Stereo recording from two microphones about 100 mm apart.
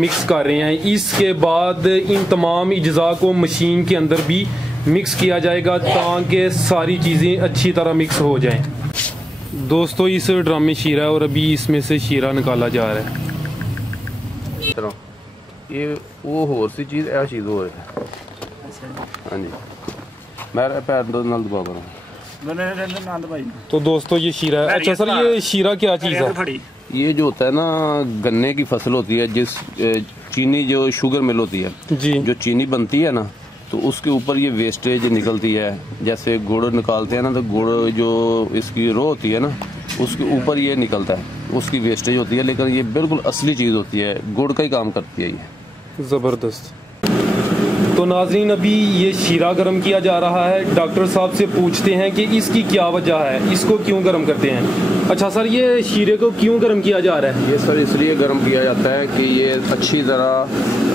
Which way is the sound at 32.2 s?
30° left (ahead or behind).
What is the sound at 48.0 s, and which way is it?
Speech, 5° right (ahead or behind).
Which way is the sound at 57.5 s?
30° left (ahead or behind).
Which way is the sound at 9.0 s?
10° left (ahead or behind).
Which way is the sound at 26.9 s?
30° left (ahead or behind).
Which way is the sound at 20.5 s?
30° left (ahead or behind).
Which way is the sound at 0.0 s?
5° right (ahead or behind).